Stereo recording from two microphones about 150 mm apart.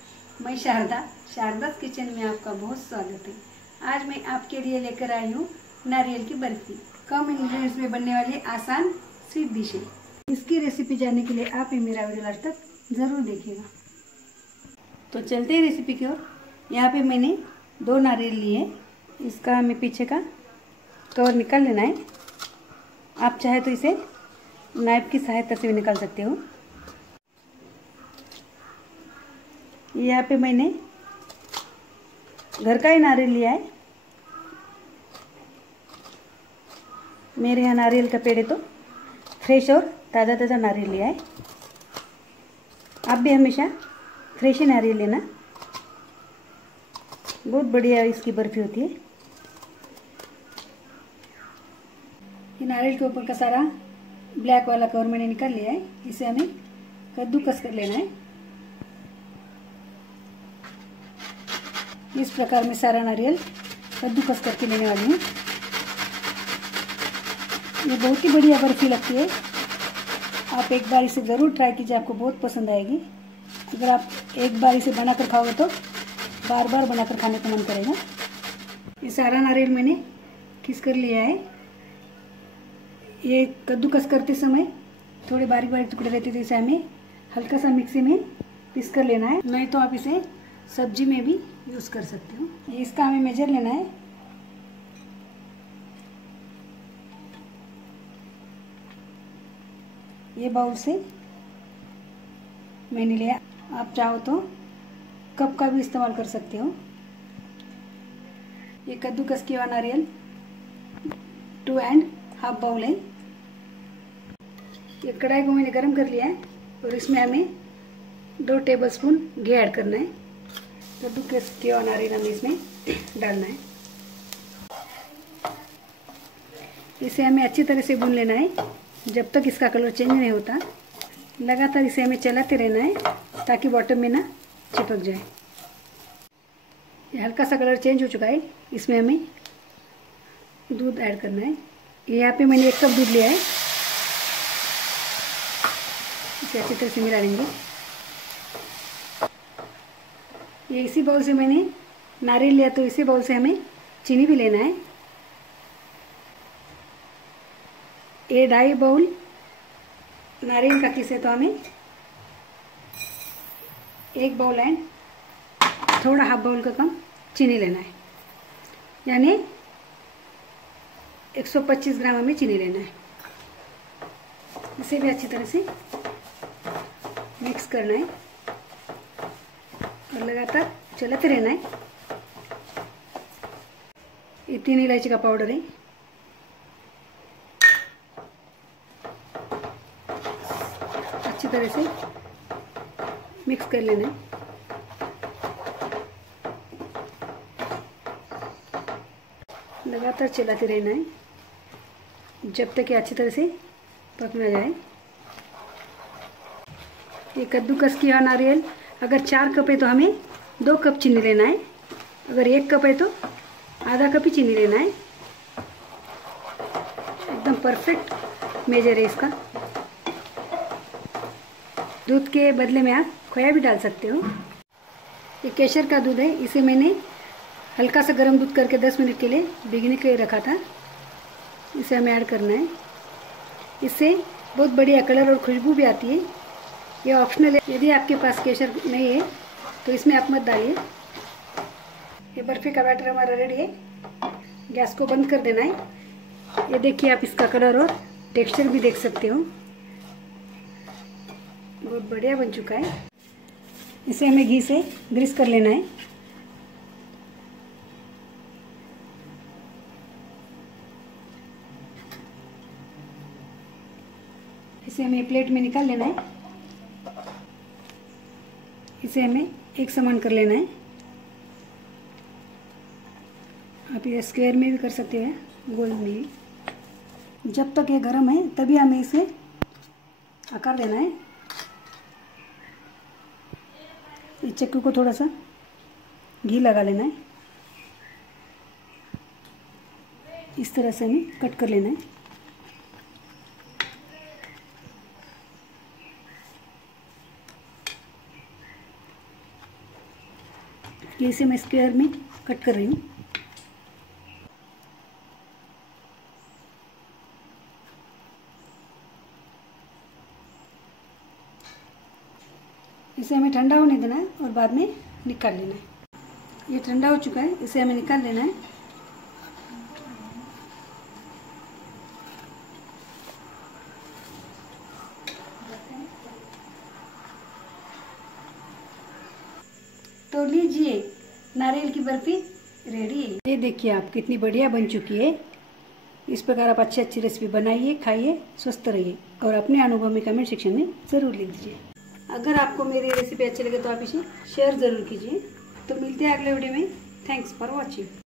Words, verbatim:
मैं शारदा शारदास किचन में आपका बहुत स्वागत है। आज मैं आपके लिए लेकर आई हूँ नारियल की बर्फी। कम इंग्रेडिएंट्स में बनने वाली आसान स्वीट डिश है। इसकी रेसिपी जानने के लिए आप ही मेरा वीडियो लास्ट तक ज़रूर देखिएगा। तो चलते हैं रेसिपी की ओर। यहाँ पे मैंने दो नारियल लिए, इसका हमें पीछे का कवर निकाल लेना है। आप चाहे तो इसे नाइफ की सहायता से भी निकाल सकते हो। यहाँ पे मैंने घर का ही नारियल लिया है। मेरे यहाँ नारियल का पेड़ है तो फ्रेश और ताज़ा ताज़ा नारियल लिया है। आप भी हमेशा फ्रेश ही नारियल लेना, बहुत बढ़िया इसकी बर्फी होती है। ये नारियल के ऊपर का सारा ब्लैक वाला कवर मैंने निकाल लिया है। इसे हमें कद्दूकस कर लेना है। इस प्रकार मैं सारा नारियल कद्दूकस करके लेने वाली हूँ। ये बहुत ही बढ़िया बर्फी लगती है। आप एक बार इसे ज़रूर ट्राई कीजिए, आपको बहुत पसंद आएगी। अगर आप एक बार इसे बनाकर खाओगे तो बार बार बनाकर खाने का मन करेगा। ये सारा नारियल मैंने किस कर लिया है। ये कद्दूकस करते समय थोड़े बारीक बारीक टुकड़े रहते थे, इसे हमें हल्का सा मिक्सी में पीस कर लेना है। नहीं तो आप इसे सब्जी में भी यूज़ कर सकते हो। इसका हमें मेजर लेना है। ये बाउल से मैंने लिया। आप चाहो तो कप का भी इस्तेमाल कर सकते हो। ये कद्दूकस किया हुआ नारियल टू एंड हाफ बाउल है। ये कढ़ाई को मैंने गरम कर लिया है और इसमें हमें दो टेबलस्पून घी ऐड करना है। कद्दूकस किया हुआ नारियल हमें इसमें डालना है। इसे हमें अच्छी तरह से भून लेना है जब तक इसका कलर चेंज नहीं होता। लगातार इसे हमें चलाते रहना है ताकि बॉटम में ना चिपक जाए। ये हल्का सा कलर चेंज हो चुका है। इसमें हमें दूध ऐड करना है। यहाँ पे मैंने एक कप दूध लिया है। इसे अच्छी तरह से मिला लेंगे। ये इसी बाउल से मैंने नारियल लिया तो इसी बाउल से हमें चीनी भी लेना है। ये ढाई बाउल नारियल का किस है तो हमें एक बाउल एंड थोड़ा हाफ बाउल का कम चीनी लेना है, यानी एक सौ पच्चीस ग्राम हमें चीनी लेना है। इसे भी अच्छी तरह से मिक्स करना है और लगातार चलाते रहना है। ये तीन इलायची का पाउडर है। अच्छी तरह से मिक्स कर लेना है। लगातार चलाते रहना है जब तक कि अच्छी तरह से पक ना जाए। ये कद्दूकस किया नारियल अगर चार कप है तो हमें दो कप चीनी लेना है, अगर एक कप है तो आधा कप ही चीनी लेना है। एकदम परफेक्ट मेजर है इसका। दूध के बदले में आप खोया भी डाल सकते हो। ये केसर का दूध है, इसे मैंने हल्का सा गर्म दूध करके दस मिनट के लिए भिगने के लिए रखा था। इसे हमें ऐड करना है। इससे बहुत बढ़िया कलर और खुशबू भी आती है। ये ऑप्शनल है, यदि आपके पास केसर नहीं है तो इसमें आप मत डालिए। ये बर्फ़ी का बैटर हमारा रेडी है। गैस को बंद कर देना है। ये देखिए आप इसका कलर और टेक्सचर भी देख सकते हो, बहुत बढ़िया बन चुका है। इसे हमें घी से ग्रीस कर लेना है। इसे हमें प्लेट में निकाल लेना है। इसे हमें एक समान कर लेना है। आप ये स्क्वायर में भी कर सकते हैं, गोल में भी। जब तक ये गर्म है तभी हमें इसे आकार देना है। इस चक्कू को थोड़ा सा घी लगा लेना है। इस तरह से हमें कट कर लेना है। इसे मैं स्क्वायर में कट कर रही हूँ। इसे हमें ठंडा होने देना है और बाद में निकाल लेना है। ये ठंडा हो चुका है, इसे हमें निकाल लेना है। तो लीजिए नारियल की बर्फी रेडी है। ये देखिए आप कितनी बढ़िया बन चुकी है। इस प्रकार आप अच्छी अच्छी रेसिपी बनाइए, खाइए, स्वस्थ रहिए और अपने अनुभव में कमेंट सेक्शन में ज़रूर लिख दीजिए। अगर आपको मेरी रेसिपी अच्छी लगे तो आप इसे शेयर ज़रूर कीजिए। तो मिलते हैं अगले वीडियो में। Thanks for watching.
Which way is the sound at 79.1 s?
90° right.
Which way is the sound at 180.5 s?
90° right.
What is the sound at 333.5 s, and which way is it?
A woman's voice, 90° right.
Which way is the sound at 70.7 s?
40° left (ahead or behind).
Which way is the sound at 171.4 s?
90° right.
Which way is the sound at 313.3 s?
90° left.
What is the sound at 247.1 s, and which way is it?
Speech, 90° right.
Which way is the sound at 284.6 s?
60° left (ahead or behind).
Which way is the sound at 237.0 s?
90° right.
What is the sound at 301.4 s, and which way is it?
Speech, 90° left.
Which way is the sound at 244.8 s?
90° right.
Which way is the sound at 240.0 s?
90° right.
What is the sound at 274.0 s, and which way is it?
Speech, 90° right.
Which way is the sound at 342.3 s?
40° right (ahead or behind).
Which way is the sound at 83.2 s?
90° right.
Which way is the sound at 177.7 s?
90° right.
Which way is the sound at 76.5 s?
35° left (ahead or behind).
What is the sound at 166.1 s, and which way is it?
Speech, 90° right.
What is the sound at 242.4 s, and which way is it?
Speech, 90° right.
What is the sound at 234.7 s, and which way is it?
Speech, 90° right.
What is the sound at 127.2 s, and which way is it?
Speech, 90° right.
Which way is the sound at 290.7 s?
90° left.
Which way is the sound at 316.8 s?
65° left (ahead or behind).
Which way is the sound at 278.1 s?
60° left (ahead or behind).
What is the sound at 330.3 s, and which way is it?
A child's voice, 5° right (ahead or behind).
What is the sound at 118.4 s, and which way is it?
Speech, 90° right.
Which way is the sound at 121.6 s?
90° right.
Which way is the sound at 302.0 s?
90° left.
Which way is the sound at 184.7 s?
90° right.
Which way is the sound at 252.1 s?
90° right.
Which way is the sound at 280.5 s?
90° left.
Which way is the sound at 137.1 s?
90° right.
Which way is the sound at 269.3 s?
90° right.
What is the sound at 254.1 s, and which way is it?
Speech, 85° right.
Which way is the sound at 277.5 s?
50° left (ahead or behind).